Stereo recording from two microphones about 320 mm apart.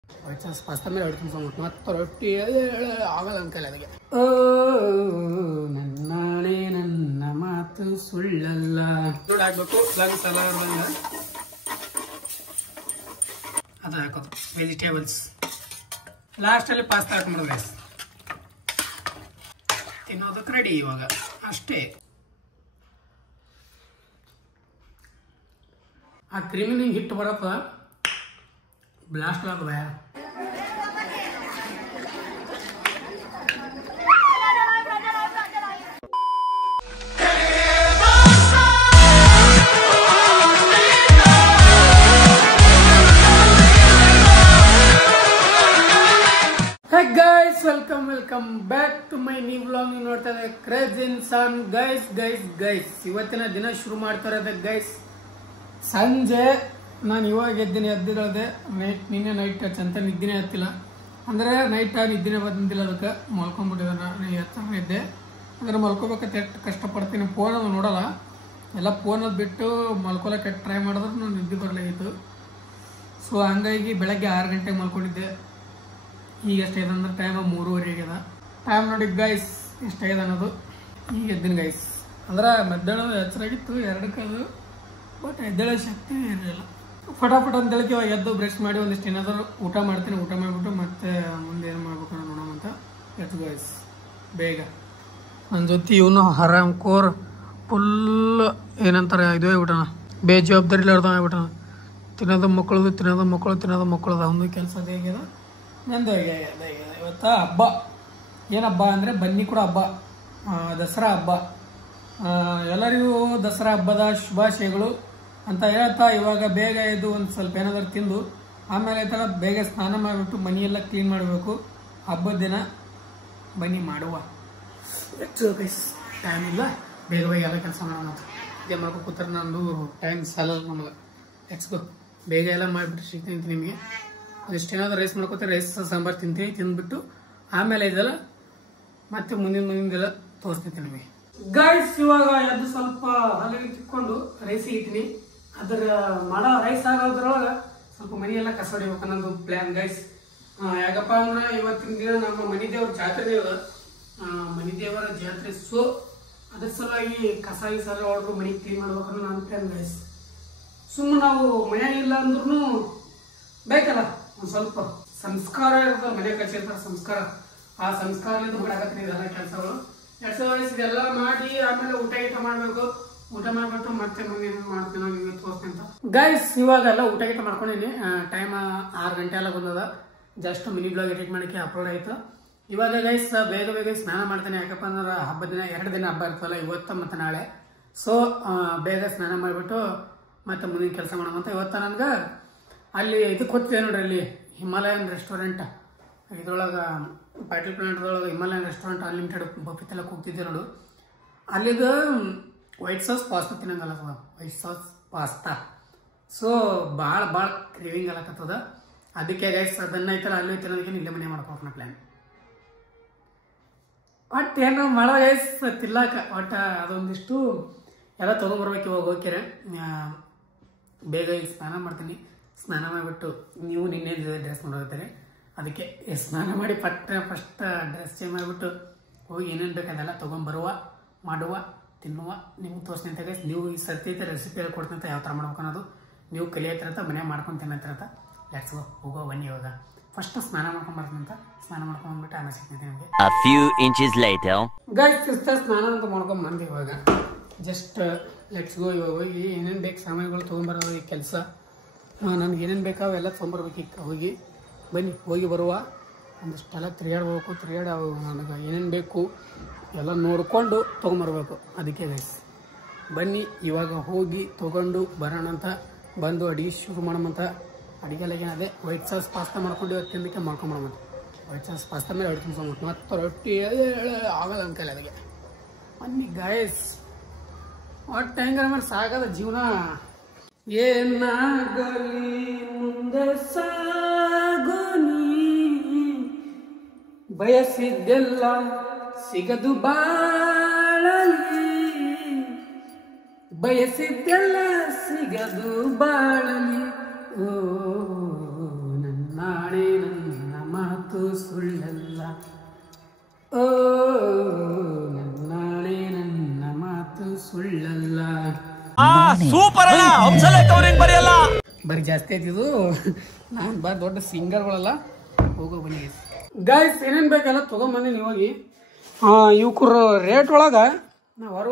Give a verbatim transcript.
White sauce pasta ಮೇಲೆ ಹೊಡ್ತೀನಿ ಸೊಂಬಿಟ್ಟು ಮತ್ತೆ ರೊಟ್ಟಿ ಆಗಲ್ಲ ಅನ್ಕಲ್ಲ ಅದಕ್ಕೆ. ಓ ನನ್ನಾಣೆ ನನ್ನ ಮಾತು ಸುಳ್ಳಲ್ಲ ನೋಡಿ ಹಾಕ್ಬೇಕು. ಇದಾಗುತ್ತಲ್ಲ ಅದು ಹಾಕೋದು ವೆಜಿಟೇಬಲ್ಸ್. ಲಾಸ್ಟಲ್ಲಿ ಪಾಸ್ತಾ ಹಾಕೊಂಡ್ಬಿಡೋದು ಗೈಸ್. ತಿನ್ನೋದಕ್ಕೆ ರೆಡಿ ಇವಾಗ ಅಷ್ಟೇ. ಆ ಕ್ರೀಮಿ ಹಿಂಗೆ ಹಿಟ್ಟು ಬರತ್ತ ಬ್ಲಾಸ್ಟ್ ಆಗ್ತದ. Welcome welcome back to my new vlog. ನೀವು ನೋಡ್ತಾ ಇದ್ದಾರೆ crazy Insaan. Guys guys guys ಇವತ್ತಿನ ದಿನ ಶುರು ಮಾಡ್ತಾ ಇರೋದೆ ಗೈಸ್. ಸಂಜೆ ನಾನು ಇವಾಗ ಎದ್ದೀನಿ, ಎದ್ದಿರೋದೆ ನೈಟ್. ನಿನ್ನೆ ನೈಟ್ ಟಚ್ ಅಂತ ನಿದ್ದಿನೇ ಹತ್ತಿಲ್ಲ, ಅಂದರೆ ನೈಟ್ ನಿದ್ದಿನೇ ಬಂದಿಲ್ಲ, ಅದಕ್ಕೆ ಮಲ್ಕೊಂಡ್ಬಿಟ್ಟಿದ್ದೆ. ನಾನು ಎಚ್ಚರ ಇದ್ದೆ, ಅಂದರೆ ಮಲ್ಕೋಬೇಕಂತ ಎಷ್ಟು ಕಷ್ಟಪಡ್ತೀನಿ. ಫೋನಲ್ಲಿ ನೋಡಲ್ಲ, ಎಲ್ಲ ಫೋನಲ್ಲಿ ಬಿಟ್ಟು ಮಲ್ಕೊಳಕ್ಕೆ ಟ್ರೈ ಮಾಡಿದ್ರೆ ನಾನು ನಿದ್ದೆ ಬರಲಾಗಿತ್ತು. ಸೊ ಹಂಗಾಗಿ ಬೆಳಗ್ಗೆ ಆರು ಗಂಟೆಗೆ ಮಲ್ಕೊಂಡಿದ್ದೆ. ಈಗ ಎಷ್ಟಾಗಿದೆ ಅಂದ್ರೆ ಟೈಮ್ ಮೂರುವರೆ ಆಗ್ಯದ. ಟೈಮ್ ನೋಡಿ ಗೈಸ್ ಎಷ್ಟಾಗಿದೆ ಅನ್ನೋದು. ಈಗ ಎದ್ದೀನಿ ಗೈಸ್, ಅಂದ್ರೆ ಮಧ್ಯಾಹ್ನ ಎಚ್ಚರಾಗಿತ್ತು ಎರಡಕ್ಕೆ ಅದು, ಬಟ್ ಎದ್ದೇಳೋ ಶಕ್ತಿ ಇರಲಿಲ್ಲ. ಫಟಾಫಟ್ ಅಂತೇಳಿ ಇವಾಗ ಎದ್ದು ಬ್ರಷ್ ಮಾಡಿ ಒಂದಿಷ್ಟು ಏನಾದರೂ ಊಟ ಮಾಡ್ತೀನಿ. ಊಟ ಮಾಡಿಬಿಟ್ಟು ಮತ್ತೆ ಮುಂದೆ ಏನು ಮಾಡ್ಬೇಕು ಅನ್ನೋ ನೋಡೋಣ ಅಂತ ಎತ್ತು ಗೈಸ್ ಬೇಗ. ನನ್ನ ಜೊತೆ ಇವನು ಹರಾಮ್ ಕೋರ್ ಫುಲ್ ಏನಂತಾರೆ ಇದು ಆಗ್ಬಿಟ್ಟಣ, ಬೇಜವಾಬ್ದಾರಿ ಇಲ್ಲಾರ್ದ ಆಗ್ಬಿಟ್ಟಣ. ತಿನ್ನೋದು ಮಕ್ಕಳದು ತಿನ್ನೋದು ಮಕ್ಕಳು ತಿನ್ನೋದು ಮಕ್ಕಳದು ಒಂದು ಕೆಲಸ ಅದೇ ಆಗ್ಯದ. ನಂದು ಆಗ್ಯದ. ಇವತ್ತು ಹಬ್ಬ. ಏನು ಹಬ್ಬ ಅಂದರೆ ಬನ್ನಿ ಕೂಡ ಹಬ್ಬ, ದಸರಾ ಹಬ್ಬ. ಎಲ್ಲರಿಗೂ ದಸರಾ ಹಬ್ಬದ ಶುಭಾಶಯಗಳು ಅಂತ ಹೇಳ್ತಾ ಇವಾಗ ಬೇಗ ಎದ್ದು ಒಂದು ಸ್ವಲ್ಪ ಏನಾದರೂ ತಿಂದು ಆಮೇಲೆ ಈ ಥರ ಬೇಗ ಸ್ನಾನ ಮಾಡಿಬಿಟ್ಟು ಮನೆಯೆಲ್ಲ ಕ್ಲೀನ್ ಮಾಡಬೇಕು. ಹಬ್ಬದ ದಿನ ಬನ್ನಿ ಮಾಡುವ. ಹೆಚ್ಚು ಗೈಸ್ ಟೈಮ್ ಇಲ್ಲ, ಬೇಗ ಬೇಗ ಎಲ್ಲ ಕೆಲಸ ಮಾಡೋಣ ಅಂತ ಇದೇ ಮಾಡ್ಕೊ ಕೂತಾರೆ. ನಂದು ಟೈಮ್ ಸಾಲಲ್ಲ ನಮಗೆ. ಎಕ್ಸ್ಗೋ ಬೇಗ ಎಲ್ಲ ಮಾಡಿಬಿಟ್ಟು ಸಿಗ್ತೀನಿ ಅಂತ ನಿಮಗೆ. ಅದಿಷ್ಟು ಏನಾದರೂ ರೈಸ್ ಮಾಡ್ಕೋತಾರೆ, ರೈಸ್ ಸಾಂಬಾರು ತಿಂತೀನಿ. ತಿಂದ್ಬಿಟ್ಟು ಆಮೇಲೆ ಇದೆಲ್ಲ ಮತ್ತೆ ಮುಂದಿನ ಮುಂದಿನ ತೋರಿಸ್ತೀನಿ ನಿಮಗೆ ಗೈಸ್. ಇವಾಗ ಅದು ಸ್ವಲ್ಪ ಹಾಲಿಗೆ ತಿಕ್ಕೊಂಡು ರೈಸಿಗೆ ಇಟ್ಟಿನಿ. ಅದರ ಮಾಡೋ ರೈಸ್ ಆಗೋದ್ರೊಳಗೆ ಸ್ವಲ್ಪ ಮನೆಯೆಲ್ಲ ಕಸ ಹೊಡಿಬೇಕು ಅನ್ನೋದು ಪ್ಲ್ಯಾನ್ ಗೈಸ್. ಯಾಕಪ್ಪ ಅಂದ್ರೆ ಇವತ್ತಿನ ದಿನ ನಮ್ಮ ಮನೆ ದೇವ್ರ ಜಾತ್ರೆ ಇರೋದ, ಮನೆ ದೇವರ ಜಾತ್ರೆ. ಸೊ ಅದ್ರ ಸಲುವಾಗಿ ಕಸ ಈ ಸಲ ಹೊಡೆದು ಮನೆ ಕ್ಲೀನ್ ಮಾಡ್ಬೇಕನ್ನೋ ನನ್ನ ಪ್ಲ್ಯಾನ್ ಗೈಸ್. ಸುಮ್ಮನೆ ನಾವು ಮನೆಯಾಗಿಲ್ಲ ಅಂದ್ರೂ ಬೇಕಲ್ಲ ಒಂದು ಸ್ವಲ್ಪ ಸಂಸ್ಕಾರ ಇರ್ತದೆ ಮನೆ ಕಚ್ಚಿರ್ತಾರೆ ಸಂಸ್ಕಾರ ಆ ಸಂಸ್ಕಾರದಿಂದ ಮಾಡಾಕತ್ತೀನಿ ಇದೆಲ್ಲ ಕೆಲಸಗಳು ಕೆಲಸ ವಯಸ್ಸು ಇದೆಲ್ಲ ಮಾಡಿ ಆಮೇಲೆ ಊಟ ಗೀಟ ಮಾಡ್ಬೇಕು ಊಟ ಮಾಡ್ಬಿಟ್ಟು ಮತ್ತೆ ಮುಂದೆ ಮಾಡ್ತೀನಿ ನಿಮಗೆ ತೋರಿಸ್ತೀನಿ ಅಂತ ಗೈಸ್ ಇವಾಗೆಲ್ಲ ಊಟ ಗೀಟ ಮಾಡ್ಕೊಂಡಿನಿ ಟೈಮ್ ಆರು ಗಂಟೆ ಎಲ್ಲ ಬಂದದ ಜಸ್ಟ್ ಮಿನಿ ಬ್ಲಾಗ್ ಎಡಿಟ್ ಮಾಡಕ್ಕೆ ಅಪ್ಲೋಡ್ ಆಯ್ತು ಇವಾಗ ಗೈಸ್ ಬೇಗ ಬೇಗ ಸ್ನಾನ ಮಾಡ್ತೇನೆ ಯಾಕಪ್ಪ ಅಂದ್ರೆ ಹಬ್ಬದ ದಿನ ಎರಡು ದಿನ ಹಬ್ಬ ಇರ್ತಲ್ಲ ಇವತ್ತು ಮತ್ತೆ ನಾಳೆ ಸೊ ಬೇಗ ಸ್ನಾನ ಮಾಡಿಬಿಟ್ಟು ಮತ್ತೆ ಮುಂದಿನ ಕೆಲಸ ಮಾಡೋಣ ಇವತ್ತು ನನ್ಗೆ ಅಲ್ಲಿ ಇದಕ್ಕೆ ಹೋಗ್ತಿದೆ ನೋಡ್ರಿ ಅಲ್ಲಿ ಹಿಮಾಲಯನ್ ರೆಸ್ಟೋರೆಂಟ್ ಇದ್ರೊಳಗೆ ಪಾಟೀಲ್ ಪ್ಲಾಂಟ್ದೊಳಗೆ ಹಿಮಾಲಯನ್ ರೆಸ್ಟೋರೆಂಟ್ ಅನ್ಲಿಮಿಟೆಡ್ ಬಫೆತೆಲ್ಲ ಕೂಗ್ತಿದ್ದೆ ನೋಡು ಅಲ್ಲಿದು white sauce pasta ತಿನ್ನಂಗಲ್ಲ white sauce pasta so ಭಾಳ ಭಾಳ ಕ್ರೇವಿಂಗ್ ಆಗತ್ತದ ಅದಕ್ಕೆ ಗೈಸ್ ಅದನ್ನ ಐತಲ್ಲ ಅಲ್ಲಿ ತಿನ್ನೋದಕ್ಕೆ ಇಲ್ಲೇ ಮನೆ ಮಾಡ್ಕೋಣ ಪ್ಲ್ಯಾನ್ ಒಟ್ಟು ಏನೋ ಮಾಡೋ ಗೈಸ್ ತಿರ್ಲಾಕ ಒಟ್ಟು ಅದೊಂದಿಷ್ಟು ಎಲ್ಲ ತೊಗೊಂಬರ್ಬೇಕು ಇವಾಗ ಹೋಗ್ಯಾರ ಬೇಗ ಈಗ ಸ್ನಾನ ಮಾಡ್ತೀನಿ ಸ್ನಾನ ಮಾಡಿಬಿಟ್ಟು ನೀವು ನಿನ್ನೆ ಡ್ರೆಸ್ ಮಾಡೋಗ್ತಾರೆ ಅದಕ್ಕೆ ಸ್ನಾನ ಮಾಡಿ ಪಟ್ಟ ಫಸ್ಟ್ ಡ್ರೆಸ್ ಚೇಂಜ್ ಮಾಡಿಬಿಟ್ಟು ಹೋಗಿ ಏನೇನು ಬೇಕು ಅದೆಲ್ಲ ತೊಗೊಂಬರುವ ಮಾಡುವ ತಿನ್ನುವ ನಿಮ್ಗೆ ತೋರಿಸ್ತೀನಿ ಅಂತ ಗೈಸ್ ನೀವು ಈ ಸರ್ತಿ ರೆಸಿಪಿ ಎಲ್ಲ ಕೊಡ್ತೀನಿ ಅಂತ ಯಾವ ಥರ ಮಾಡ್ಬೇಕು ಅನ್ನೋದು ನೀವು ಕಲಿಯತ್ತಿರತ್ತ ಮನೆ ಮಾಡ್ಕೊಂಡು ತಿನ್ನತ್ತಿರತ್ತ ಲೆಟ್ಸ್ ಗೋ ಹೋಗೋ ಬನ್ನಿ ಇವಾಗ ಫಸ್ಟ್ ಸ್ನಾನ ಮಾಡ್ಕೊಂಡು ಬರ್ತೀನಿ ಅಂತ ಸ್ನಾನ ಮಾಡ್ಕೊಂಡು ಬಂದ್ಬಿಟ್ಟು ಆಮೇಲೆ ಸಿಗ್ತೀನಿ ನಿಮಗೆ a few inches later guys ಸ್ನಾನ ಅಂತ ಮಾಡ್ಕೊಂಡು ಬಂದು ಇವಾಗ ಜಸ್ಟ್ ಲೆಟ್ಸ್ ಗೋ ಇವಾಗ ಹೋಗಿ ಏನೇನು ಬೇಕು ಸಾಮಾನುಗಳು ತೊಗೊಂಬರೋದು ಈ ಕೆಲಸ ನನಗೆ ಏನೇನು ಬೇಕಾವ ಎಲ್ಲ ತೊಗೊಂಬರ್ಬೇಕು ಹೋಗಿ ಬನ್ನಿ ಹೋಗಿ ಬರುವ ಒಂದಿಷ್ಟೆಲ್ಲ ತಿರುಗಾಡ್ಬೇಕು ತಿರುಗಾಡಿ ಅವು ನನಗೆ ಏನೇನು ಬೇಕು ಎಲ್ಲ ನೋಡಿಕೊಂಡು ತೊಗೊಂಬರ್ಬೇಕು ಅದಕ್ಕೆ ಗೈಸ್ ಬನ್ನಿ ಇವಾಗ ಹೋಗಿ ತೊಗೊಂಡು ಬರೋಣ ಅಂತ ಬಂದು ಅಡುಗೆ ಶುರು ಮಾಡೋಣಂತ ಅಡುಗೆಲ್ಲ ಅದೇ ವೈಟ್ ಸಾಸ್ ಪಾಸ್ತಾ ಮಾಡ್ಕೊಂಡು ಇವತ್ತು ತಿನ್ನಕ್ಕೆ ಮಾಡ್ಕೊಂಬರೋಣ ವೈಟ್ ಸಾಸ್ ಪಾಸ್ತಾ ಮೇಲೆ ರೊಟ್ಟಿ ತುಂಬಿಸ್ಕೊಂಬಿಟ್ಟು ಮತ್ತು ರೊಟ್ಟಿ ಆಗಲ್ಲ ಅಂದ್ಕಲ್ಲ ಅದಕ್ಕೆ ಬನ್ನಿ ಗೈಸ್ ಒಟ್ಟು ಹೆಂಗಾರ ಮಾಡಿ ಸಾಗದ ಜೀವನ ಏನಾಗಲಿ ಮುಂದೆ ಸಾಗುನಿ ಬಯಸಿದ್ದೆಲ್ಲ ಸಿಗದು ಬಾಳಲಿ ಬಯಸಿದ್ದೆಲ್ಲ ಸಿಗದು ಬಾಳಲಿ ಓ ನನ್ನಾಣೆ ನನ್ನ ಮಾತು ಸುಳ್ಳಲ್ಲ ಓ ನನ್ನಾಣೆ ನನ್ನ ಮಾತು ಸುಳ್ಳಲ್ಲ ಬರೀ ಜಾಸ್ತಿ ಆಯ್ತಿದು ನಾನು ಬರೀ ದೊಡ್ಡ ಸಿಂಗರ್ಗಳಲ್ಲ ಹೋಗೋ ಬನ್ನಿ ಗೈಸ್ ಏನೇನು ಬೇಕೆಲ್ಲ ತೊಗೊಂಬಂದಿನಿ ಹೋಗಿ ಇವಕ್ರ ರೇಟ್ ಒಳಗೆ ನಾವು ಹೊರ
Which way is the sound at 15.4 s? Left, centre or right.
Centre.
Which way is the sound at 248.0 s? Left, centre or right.
Centre.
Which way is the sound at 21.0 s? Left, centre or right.
Right.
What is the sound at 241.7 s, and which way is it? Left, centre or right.
Speech, centre.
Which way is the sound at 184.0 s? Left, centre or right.
Centre.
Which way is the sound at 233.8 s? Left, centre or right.
Centre.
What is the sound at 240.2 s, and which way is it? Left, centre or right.
Speech, centre.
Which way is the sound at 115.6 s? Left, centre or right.
Centre.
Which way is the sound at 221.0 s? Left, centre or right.
Centre.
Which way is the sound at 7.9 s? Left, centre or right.
Right.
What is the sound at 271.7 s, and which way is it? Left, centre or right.
Speech, centre.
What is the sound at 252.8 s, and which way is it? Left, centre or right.
Speech, centre.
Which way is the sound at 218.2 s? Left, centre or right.
Centre.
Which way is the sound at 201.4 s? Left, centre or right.
Centre.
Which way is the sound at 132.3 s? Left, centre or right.
Centre.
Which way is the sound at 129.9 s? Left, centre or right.
Centre.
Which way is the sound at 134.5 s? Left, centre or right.
Centre.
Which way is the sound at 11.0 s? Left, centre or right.
Centre.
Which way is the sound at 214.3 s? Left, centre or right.
Centre.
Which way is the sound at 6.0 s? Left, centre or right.
Centre.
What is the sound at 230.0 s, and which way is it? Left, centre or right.
Speech, centre.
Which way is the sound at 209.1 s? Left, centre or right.
Centre.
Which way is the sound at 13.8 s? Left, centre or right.
Right.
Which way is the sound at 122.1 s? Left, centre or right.
Centre.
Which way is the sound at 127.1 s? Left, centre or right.
Centre.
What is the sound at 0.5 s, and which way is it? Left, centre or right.
Speech, centre.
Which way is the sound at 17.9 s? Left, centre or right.
Centre.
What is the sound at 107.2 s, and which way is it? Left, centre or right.
Speech, centre.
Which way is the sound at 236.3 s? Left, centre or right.
Centre.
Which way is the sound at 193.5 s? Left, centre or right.
Centre.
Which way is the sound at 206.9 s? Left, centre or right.
Centre.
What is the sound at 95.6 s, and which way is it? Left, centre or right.
Speech, right.